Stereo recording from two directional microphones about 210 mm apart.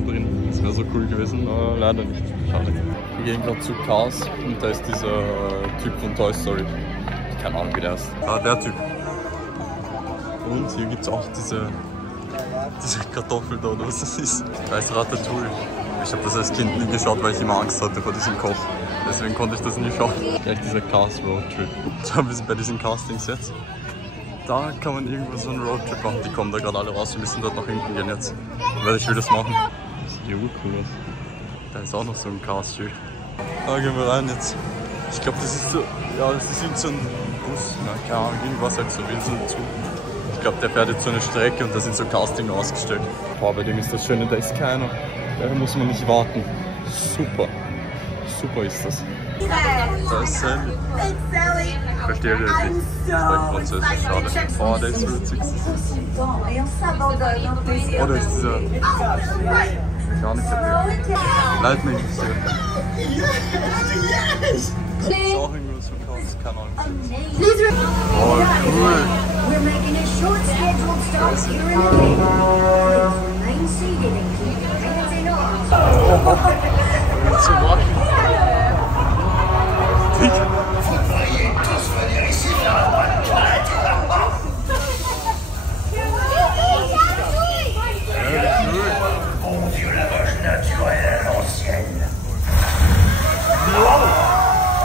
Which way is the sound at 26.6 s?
25° left (ahead or behind).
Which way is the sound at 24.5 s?
10° left (ahead or behind).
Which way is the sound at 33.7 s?
Centre (ahead or behind).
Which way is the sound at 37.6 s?
10° left (ahead or behind).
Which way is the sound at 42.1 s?
20° left (ahead or behind).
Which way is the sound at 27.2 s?
5° left (ahead or behind).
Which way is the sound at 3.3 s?
Centre (ahead or behind).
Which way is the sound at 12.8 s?
Centre (ahead or behind).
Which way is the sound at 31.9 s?
10° left (ahead or behind).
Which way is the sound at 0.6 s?
30° right (ahead or behind).